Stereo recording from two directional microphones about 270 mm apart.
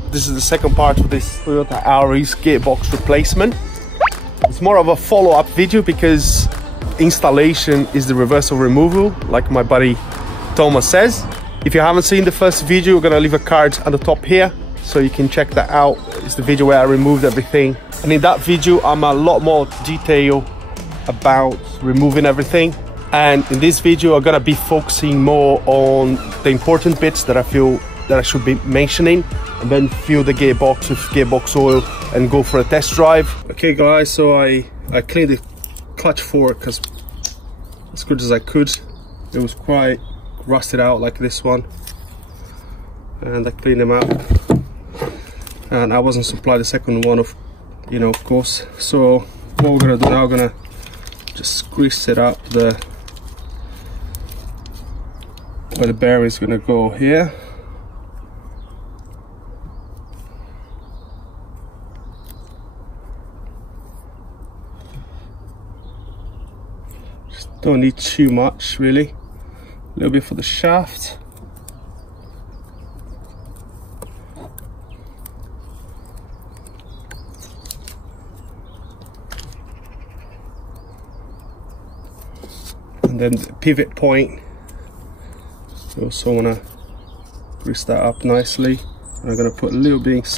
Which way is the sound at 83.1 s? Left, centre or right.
Right.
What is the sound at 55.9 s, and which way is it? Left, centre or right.
Speech, right.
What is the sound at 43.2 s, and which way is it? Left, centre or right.
Speech, right.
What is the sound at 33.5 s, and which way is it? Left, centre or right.
Speech, right.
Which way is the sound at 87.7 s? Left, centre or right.
Right.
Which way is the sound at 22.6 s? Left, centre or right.
Centre.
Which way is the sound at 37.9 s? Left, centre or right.
Right.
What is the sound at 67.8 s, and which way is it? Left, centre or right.
Speech, right.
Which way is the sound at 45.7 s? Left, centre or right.
Right.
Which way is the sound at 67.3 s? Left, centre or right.
Right.